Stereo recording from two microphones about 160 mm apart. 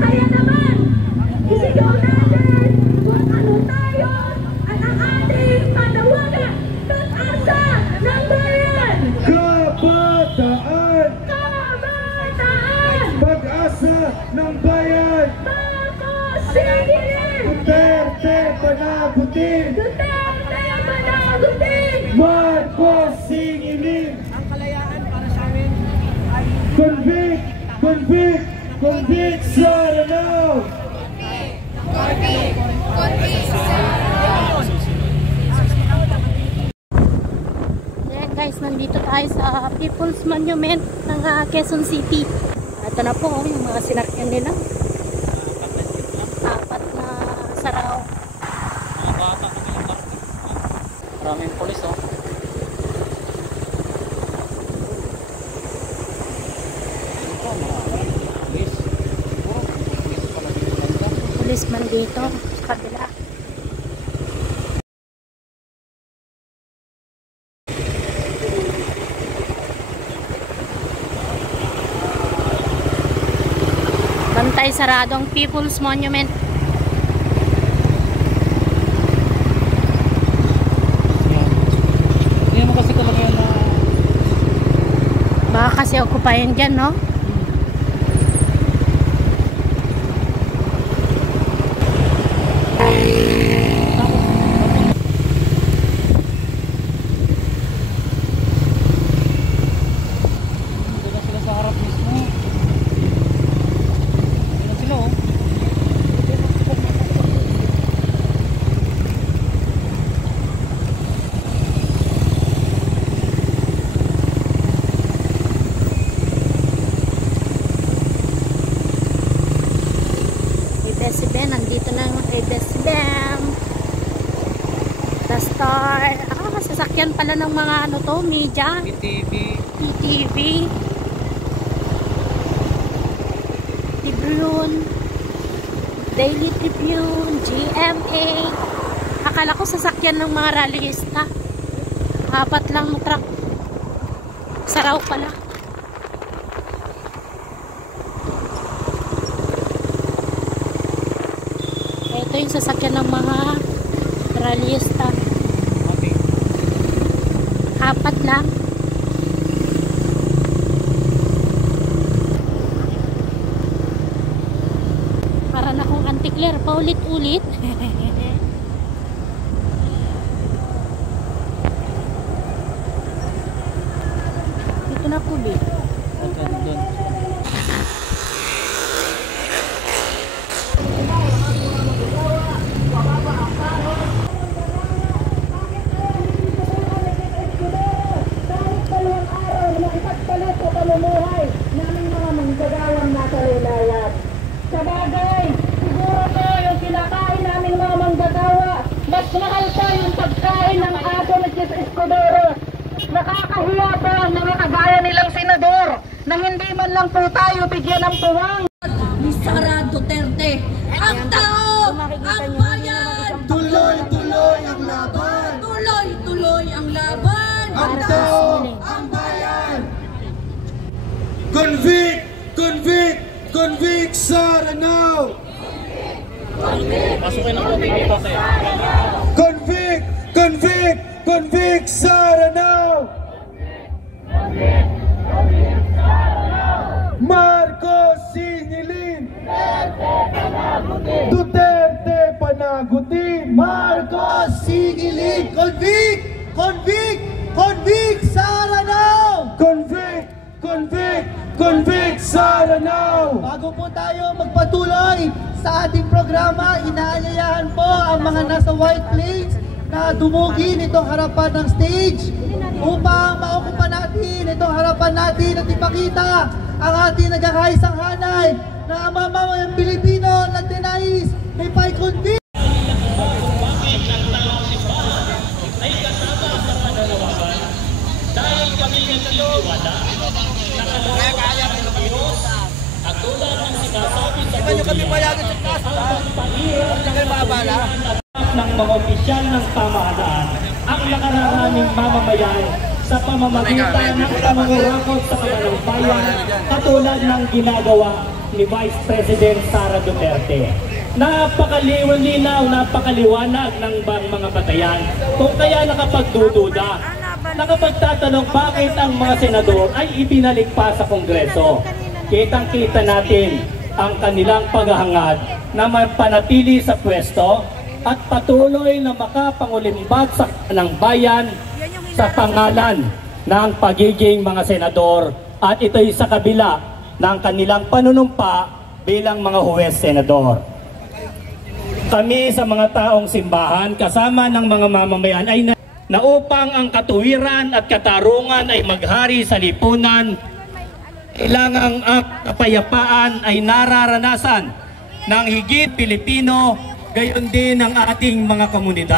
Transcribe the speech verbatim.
Kaya naman, isigaw natin kung ano tayo at ang ating panawagan ng asa ng bayan. Kabataan! Kabataan! Pag-asa ng bayan! Papasigilin! Duterte panagutin! Duterte panagutin! Marcos singilin! Ang kalayaan para sa amin ay convict! Convict! Convict Sara now! Convict! Convict Sara now! Ayan guys, nandito tayo sa People's Monument ng uh, Quezon City. Ito na po oh, yung mga sinakyan nila. Apat na saraw. Mga bata kami yung bakit. Maraming polis oh. Policeman dito sa kabila. Bantay sarado ang People's Monument. Hindi mo kasi talaga yan na baka kasi okupayan dyan, no? Si Ben, nandito na yung kay Best Ben. The Star. Ah, sasakyan pala ng mga ano to, media. P T V. P T V. Tribune. Daily Tribune. G M A. Akala ko sasakyan ng mga rallyista. Apat lang na truck. Saraw pala. Ito yung sasakyan ng mga rallyista. Okay. Apat lang. Para na kung antikler, paulit-ulit. Ito na po, babe. Sabagay, siguro to yung kinakain naming mga manggagawa. Mas mahal pa yung pagkain ng aso ni Chief Escudero. Nakakahiya pa ang mga kagaya nilang senador na hindi man lang po tayo bigyan ng puwang. Ni Sara Duterte, ang tao, ang bayan. Tuloy-tuloy ang laban. Tuloy-tuloy ang laban. Ang tao, ang bayan. Convict, convict. Convict Sara now! Pasukin ang konti dito sa'yo. Convict! Convict! Convict Sara now! Convict! Convict Sara now! Marcos singilin! Duterte panagutin! Marcos singilin! Convict! Convict! Convict Sara now! Convict! Convict! Convict Sara now! Bago po tayo magpatuloy sa ating programa, inaanyayahan po ang mga nasa White Plains na dumugin itong harapan ng stage upang maukupa natin itong harapan natin at ipakita ang ating nagkakaisang hanay na mamamayang Pilipino na tinais may pay-convict. Ay kasama sa pananawagan dahil kami nagtitiwala na kaya ng Diyos at tulad ng sinasabi sa Biblia ang pahirap ng babala ng mga opisyal ng pamahalaan ang nakararaming mamamayan sa pamamagitan ng pangungurakot sa kamanungpayan katulad ng ginagawa ni Vice President Sara Duterte. Napakaliwanaw, napakaliwanag ng bang mga batayan kung kaya nakapagdududa, nakapagtatanong bakit ang mga senador ay ibinalik pa sa Kongreso. Kitang-kita natin ang kanilang paghahangad na manpanatili sa pwesto at patuloy na makapangulimbat sa ng bayan sa pangalan ng pagiging mga senador, at ito'y sa kabila ng kanilang panunumpa bilang mga huwes senador. Kami sa mga taong simbahan kasama ng mga mamamayan ay na, na upang ang katuwiran at katarungan ay maghari sa lipunan, kailangang ang kapayapaan ay nararanasan ng higit Pilipino, gayon din ang ating mga komunidad.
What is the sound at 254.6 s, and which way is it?
A man's voice, 30° left (ahead or behind).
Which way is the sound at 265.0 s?
40° left (ahead or behind).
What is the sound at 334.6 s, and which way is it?
A man's voice, 90° left.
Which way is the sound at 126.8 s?
20° left (ahead or behind).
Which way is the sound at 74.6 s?
10° left (ahead or behind).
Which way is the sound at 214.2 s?
90° left.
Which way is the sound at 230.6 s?
45° left (ahead or behind).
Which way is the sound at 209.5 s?
40° left (ahead or behind).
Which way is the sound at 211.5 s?
90° left.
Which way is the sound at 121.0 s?
15° left (ahead or behind).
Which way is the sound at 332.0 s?
15° left (ahead or behind).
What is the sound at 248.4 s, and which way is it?
Music, 15° left (ahead or behind).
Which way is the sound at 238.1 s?
40° left (ahead or behind).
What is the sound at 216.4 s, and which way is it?
Music, 90° left.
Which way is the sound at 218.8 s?
40° left (ahead or behind).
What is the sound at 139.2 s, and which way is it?
Vehicle, 15° left (ahead or behind).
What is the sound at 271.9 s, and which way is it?
Speech, 15° left (ahead or behind).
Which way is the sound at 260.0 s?
30° left (ahead or behind).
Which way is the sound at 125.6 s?
15° left (ahead or behind).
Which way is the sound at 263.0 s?
30° left (ahead or behind).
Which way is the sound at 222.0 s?
40° left (ahead or behind).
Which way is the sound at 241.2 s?
20° left (ahead or behind).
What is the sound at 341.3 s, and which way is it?
A man's voice, 70° left (ahead or behind).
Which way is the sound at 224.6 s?
30° left (ahead or behind).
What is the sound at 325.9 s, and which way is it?
A man's voice, 15° left (ahead or behind).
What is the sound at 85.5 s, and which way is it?
Speech, 20° left (ahead or behind).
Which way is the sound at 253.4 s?
35° left (ahead or behind).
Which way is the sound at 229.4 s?
55° left (ahead or behind).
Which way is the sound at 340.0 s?
55° left (ahead or behind).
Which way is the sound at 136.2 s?
15° left (ahead or behind).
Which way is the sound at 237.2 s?
40° left (ahead or behind).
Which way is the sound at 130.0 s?
15° left (ahead or behind).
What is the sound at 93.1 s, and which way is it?
Vehicle, 70° left (ahead or behind).